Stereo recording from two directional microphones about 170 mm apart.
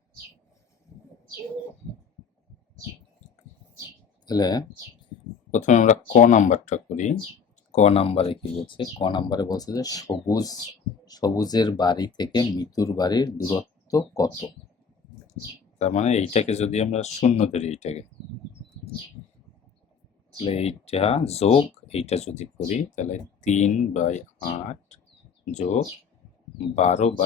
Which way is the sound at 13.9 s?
20° left (ahead or behind).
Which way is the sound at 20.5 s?
35° left (ahead or behind).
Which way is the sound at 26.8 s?
40° left (ahead or behind).